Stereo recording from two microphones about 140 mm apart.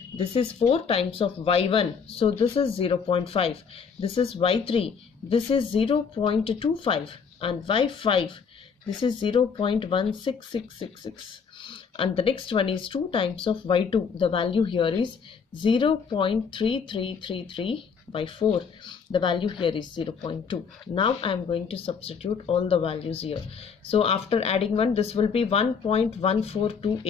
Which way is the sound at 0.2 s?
45° left (ahead or behind).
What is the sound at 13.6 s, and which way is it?
Speech, 40° left (ahead or behind).